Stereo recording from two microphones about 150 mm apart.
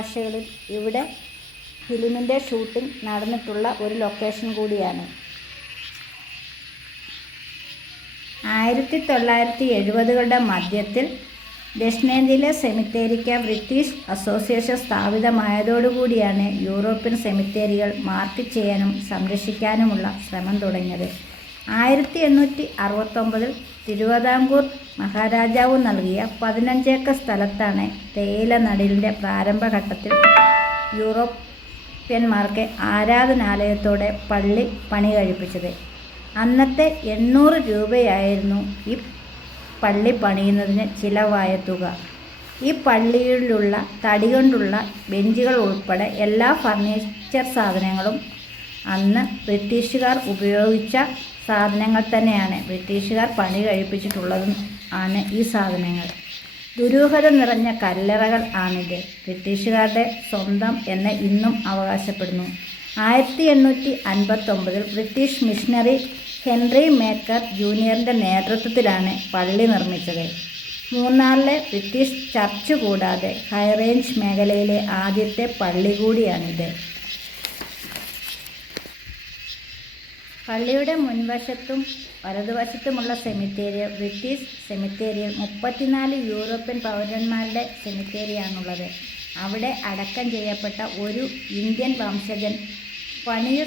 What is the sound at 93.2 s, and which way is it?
Speech, 20° left (ahead or behind).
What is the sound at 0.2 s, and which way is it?
A woman's voice, 15° left (ahead or behind).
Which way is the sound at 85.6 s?
15° left (ahead or behind).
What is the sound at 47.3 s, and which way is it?
Speech, 15° left (ahead or behind).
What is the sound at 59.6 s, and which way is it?
Speech, 10° left (ahead or behind).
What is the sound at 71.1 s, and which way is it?
A woman's voice, 15° left (ahead or behind).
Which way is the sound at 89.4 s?
15° left (ahead or behind).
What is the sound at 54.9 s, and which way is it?
Speech, 15° left (ahead or behind).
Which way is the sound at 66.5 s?
15° left (ahead or behind).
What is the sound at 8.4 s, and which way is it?
A woman's voice, 15° left (ahead or behind).